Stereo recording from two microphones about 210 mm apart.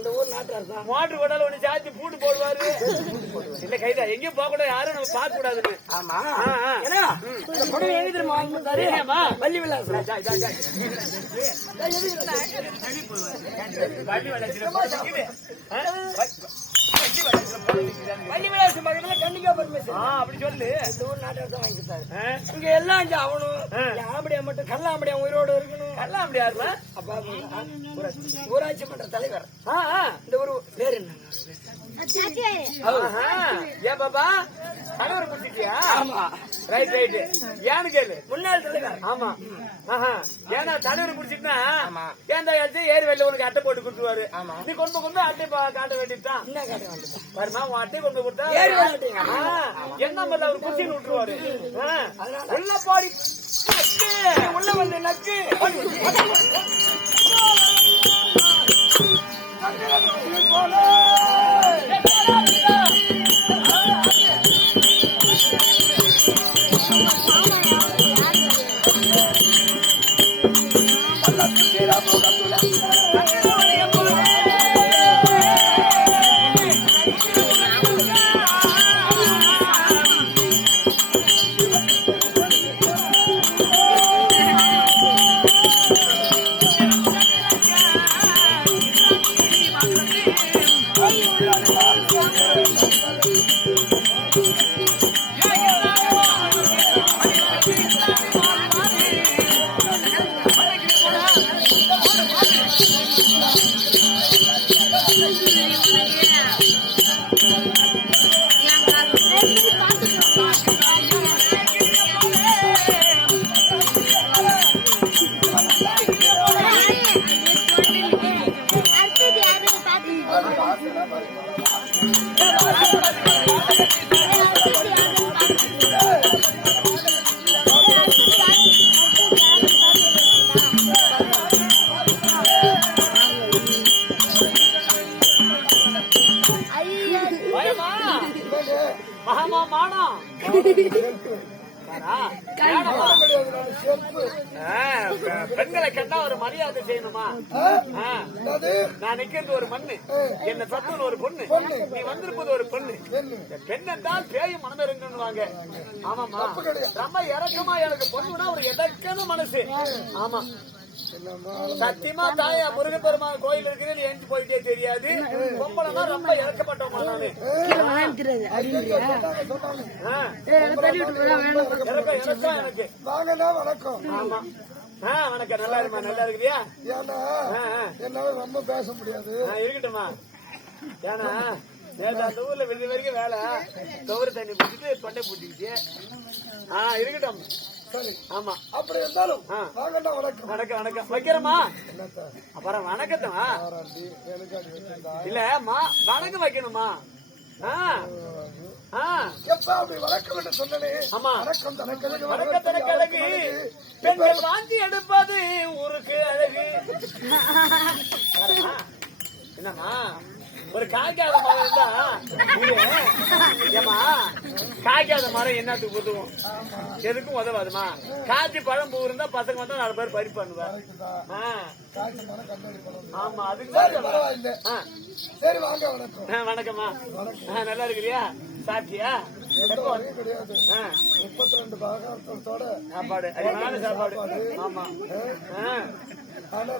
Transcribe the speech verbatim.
Motor கொண்டால ஒண்ணு சாத்தி பூட்டு போடுவாரு. இல்ல கைதா எங்கேயும் போக கூடாது, யாரும் நம்ம பார்க்க கூடாதுன்னு. ஆமா பள்ளி விலாசம் பள்ளி விலாசம் பக்கத்துல கண்டிப்பா பர்மிஷன் அப்படி சொல்லு. நாட்டம் வாங்கிட்டாரு இங்க எல்லாம் இங்க அவனும் ஆம்படியா மட்டும் கல்லாம்படியா உயிரோடு இருக்கணும். கல்லாம்படியா அப்பா ஊராட்சி மன்ற தலைவர் இந்த ஒரு பேர் என்ன ஏன் பாபா தலைவர் முடிச்சிட்டியா? ஆமா ரைட் ரைட். ஏன்னு கேளு முன்னாள் தலைவர். ஆமா ஏன்னா தலைவர் குடிச்சிட்டுனா ஏன்டா எடுத்து ஏரி வெளில உனக்கு அட்டை போட்டு கொடுத்துருவாரு. நீ கொண்டு கொண்டு அட்டை காட்ட வேண்டியதுதான். என்ன காட்ட வேண்டியது பாருமா உன் அட்டை கொண்டு கொடுத்தா என்ன மாதிரி அவர் குடிச்சின்னு விட்டுருவாரு. உள்ள பாடி உள்ள வந்து நக்கு பெண்களை கண்டா ஒரு மரியாதை செய்யணுமா? நான் நிக்கிறது ஒரு மண்ணு, என்ன சொத்து ஒரு பொண்ணு, நீ வந்திருப்பது ஒரு பொண்ணு. பெண் என்றால் பேயும் மனதிறங்குவாங்க. ஆமாமா ரொம்ப இறக்கமா எனக்கு பொண்ணுனா ஒரு எதற்கான மனசு. ஆமா சத்தியமா தாயா முருகன் பெருமாள் கோயில் இருக்கிறது எஞ்சி போயிட்டே தெரியாது. பொம்பளைனா ரொம்ப இறக்கப்பட்டவங்க. ஆமா வணக்கம் நல்லா இருக்குமா? நல்லா இருக்குறியா? என்னால ரொம்ப பேச முடியாது. இருக்கட்டுமா? ஏன்னா நேற்று அந்த ஊர்ல வெளிய வரைக்கும் வேலை கவுரு தண்ணி பிடிச்சிட்டு தொண்டை பூட்டிக்கிச்சு. ஆஹ் இருக்கட்டும். ஆமா அப்படி இருந்தாலும் வணக்கம் வணக்கம் வணக்கம் வைக்கிறமா? அப்புறம் வணக்கத்தா இல்ல வணக்கம் வைக்கணுமா? பெண்கள் வாந்தி எடுப்பது ஊருக்கு அழகு. என்னமா ஒரு காய்க்காத மரம் இருந்தா ஏமா காய்க்காத மரம் என்னத்துக்கு உதவும்? எதுக்கும் உதவாதுமா. காய்ச்சி பழம் பூ இருந்தா பசங்க வந்தா நாலு பேர் பறி பண்ணுவேன். ஆமா அதுக்கு சரி வாங்க வணக்கம். வணக்கம்மா நல்லா இருக்கிறியா? சாப்பிட்டியா? முப்பத்தி ரெண்டு பாகத்தோட சாப்பாடு சாப்பாடு. ஆமா ஆனா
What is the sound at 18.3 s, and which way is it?
Speech, 10° right (ahead or behind).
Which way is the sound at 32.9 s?
15° left (ahead or behind).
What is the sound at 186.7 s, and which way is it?
Speech, 15° right (ahead or behind).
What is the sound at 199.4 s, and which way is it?
Speech, 15° left (ahead or behind).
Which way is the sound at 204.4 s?
20° left (ahead or behind).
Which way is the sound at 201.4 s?
20° right (ahead or behind).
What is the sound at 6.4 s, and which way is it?
Speech, 10° right (ahead or behind).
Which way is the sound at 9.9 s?
10° right (ahead or behind).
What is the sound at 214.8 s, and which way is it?
A man's voice, 5° left (ahead or behind).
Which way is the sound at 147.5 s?
25° left (ahead or behind).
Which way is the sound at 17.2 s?
Centre (ahead or behind).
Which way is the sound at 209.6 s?
20° left (ahead or behind).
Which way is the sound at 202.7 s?
20° left (ahead or behind).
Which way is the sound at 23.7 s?
10° left (ahead or behind).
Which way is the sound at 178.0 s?
20° right (ahead or behind).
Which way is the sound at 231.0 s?
40° left (ahead or behind).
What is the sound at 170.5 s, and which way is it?
Speech, 55° right (ahead or behind).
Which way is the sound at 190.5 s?
15° right (ahead or behind).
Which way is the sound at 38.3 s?
10° right (ahead or behind).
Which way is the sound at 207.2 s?
50° right (ahead or behind).